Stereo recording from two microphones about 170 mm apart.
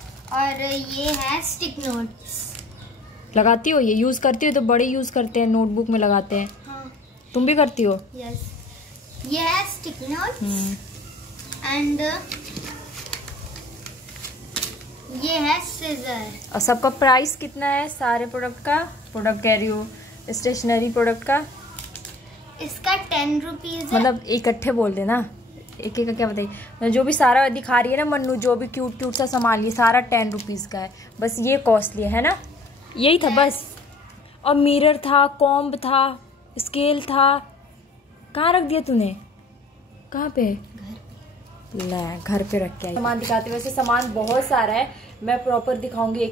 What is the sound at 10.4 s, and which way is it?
Speech, 35° left (ahead or behind).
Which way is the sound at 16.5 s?
20° left (ahead or behind).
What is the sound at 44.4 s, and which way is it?
A woman's voice, 5° left (ahead or behind).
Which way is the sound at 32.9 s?
30° left (ahead or behind).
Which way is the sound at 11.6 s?
5° left (ahead or behind).